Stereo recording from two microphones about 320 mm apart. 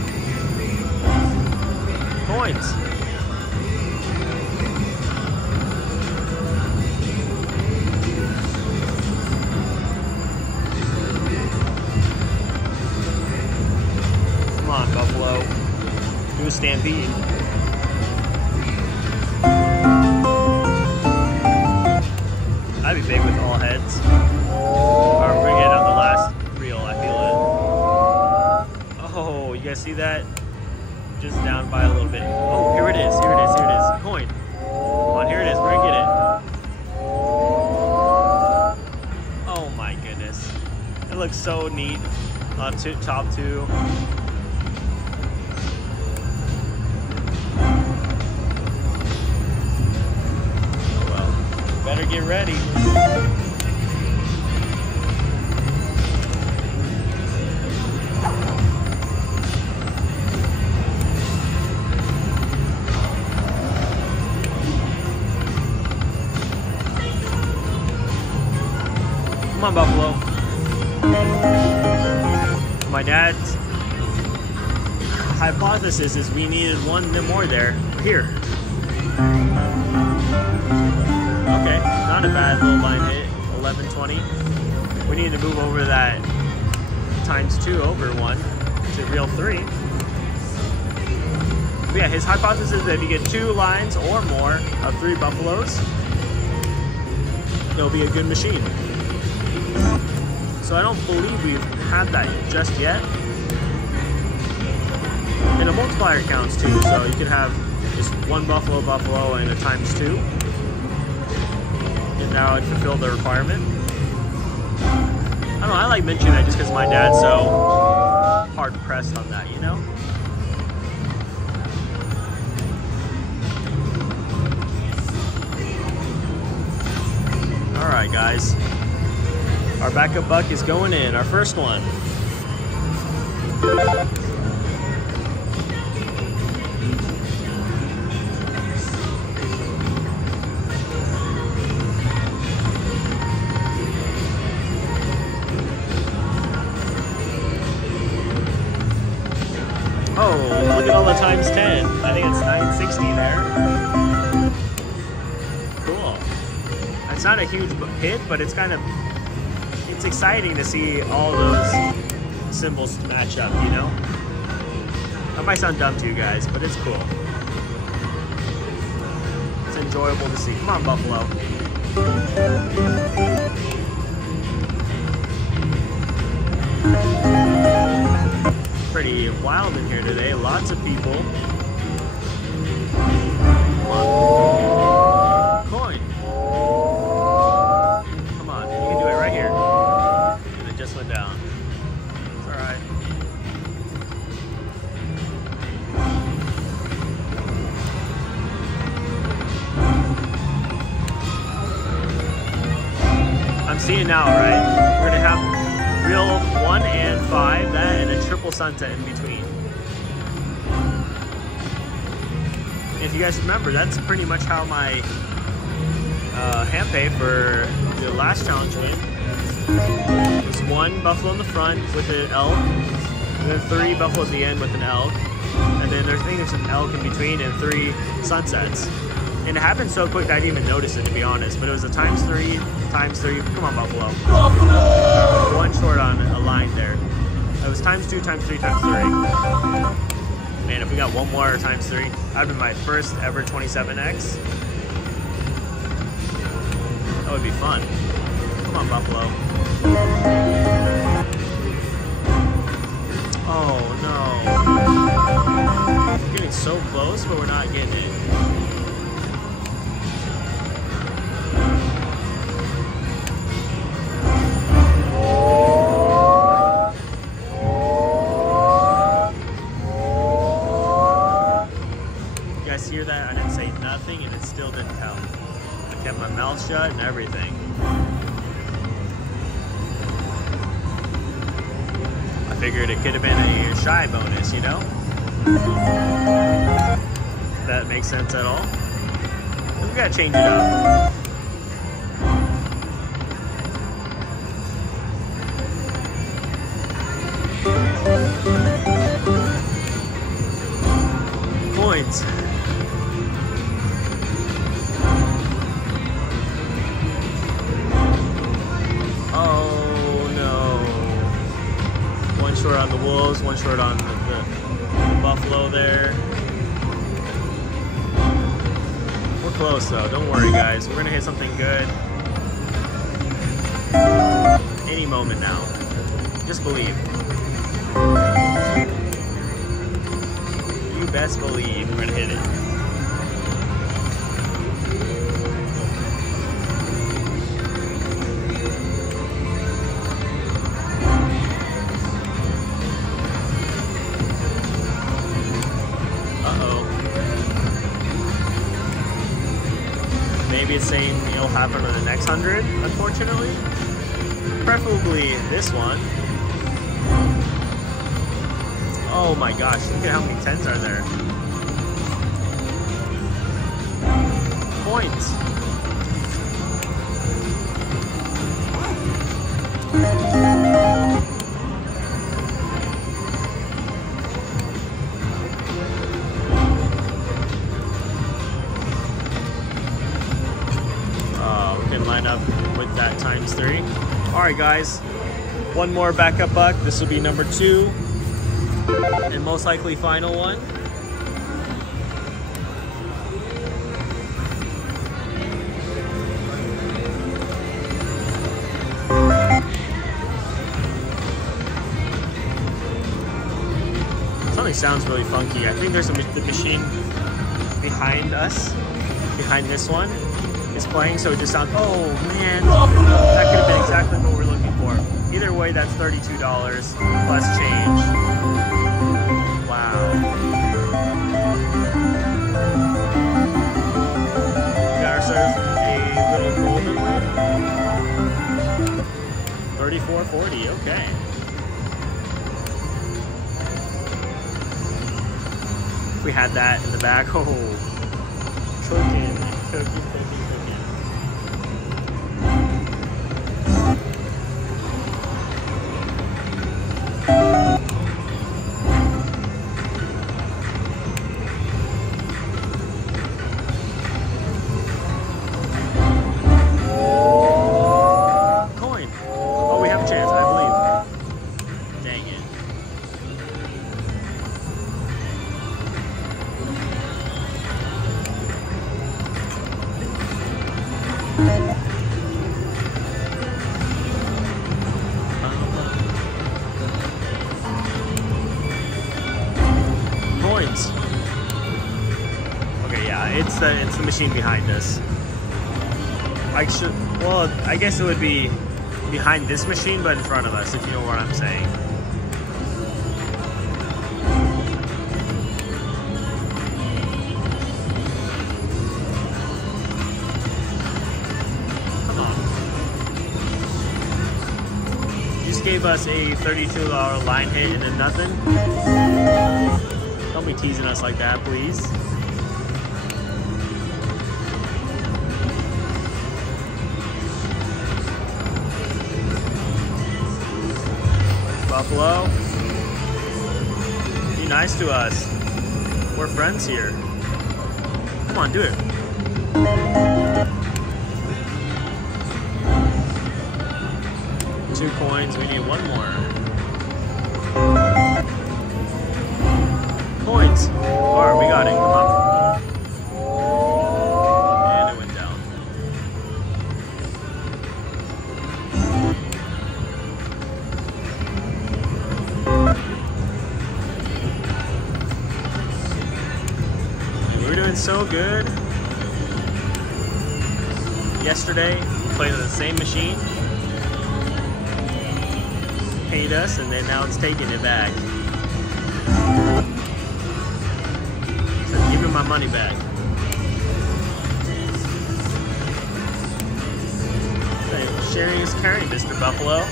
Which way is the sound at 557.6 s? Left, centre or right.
Centre.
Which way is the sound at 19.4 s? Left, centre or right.
Centre.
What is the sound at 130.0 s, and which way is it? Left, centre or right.
Speech, centre.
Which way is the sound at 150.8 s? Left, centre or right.
Centre.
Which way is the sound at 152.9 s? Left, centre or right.
Centre.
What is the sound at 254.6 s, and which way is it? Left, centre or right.
Music, centre.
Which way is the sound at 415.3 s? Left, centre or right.
Centre.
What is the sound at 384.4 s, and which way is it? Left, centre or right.
Speech, centre.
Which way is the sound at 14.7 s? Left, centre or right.
Centre.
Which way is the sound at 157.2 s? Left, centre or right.
Centre.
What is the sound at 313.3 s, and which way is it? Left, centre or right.
Speech, centre.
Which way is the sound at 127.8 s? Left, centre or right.
Centre.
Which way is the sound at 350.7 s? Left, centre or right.
Centre.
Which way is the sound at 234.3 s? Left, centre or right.
Centre.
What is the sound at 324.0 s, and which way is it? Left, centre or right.
Music, centre.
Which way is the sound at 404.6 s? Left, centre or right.
Centre.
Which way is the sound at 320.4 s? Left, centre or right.
Centre.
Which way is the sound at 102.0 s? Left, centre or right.
Centre.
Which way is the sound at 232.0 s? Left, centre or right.
Centre.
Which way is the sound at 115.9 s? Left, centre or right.
Centre.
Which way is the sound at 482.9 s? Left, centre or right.
Centre.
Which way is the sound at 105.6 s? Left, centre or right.
Centre.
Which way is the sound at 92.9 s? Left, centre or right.
Centre.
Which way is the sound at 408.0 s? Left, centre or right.
Centre.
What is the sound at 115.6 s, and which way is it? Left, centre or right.
Speech, centre.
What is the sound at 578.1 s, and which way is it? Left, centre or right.
Speech, centre.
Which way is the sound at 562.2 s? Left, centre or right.
Centre.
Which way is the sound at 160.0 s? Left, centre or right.
Centre.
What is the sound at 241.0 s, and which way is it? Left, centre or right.
Speech, centre.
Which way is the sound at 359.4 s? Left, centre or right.
Centre.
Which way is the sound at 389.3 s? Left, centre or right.
Centre.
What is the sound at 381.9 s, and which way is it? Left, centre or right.
Vehicle, centre.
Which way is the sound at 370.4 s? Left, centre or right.
Centre.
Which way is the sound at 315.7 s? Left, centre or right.
Centre.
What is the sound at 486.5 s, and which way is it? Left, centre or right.
Speech, centre.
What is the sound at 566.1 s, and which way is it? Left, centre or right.
Speech, centre.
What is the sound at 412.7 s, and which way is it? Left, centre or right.
Music, centre.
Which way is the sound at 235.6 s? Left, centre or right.
Centre.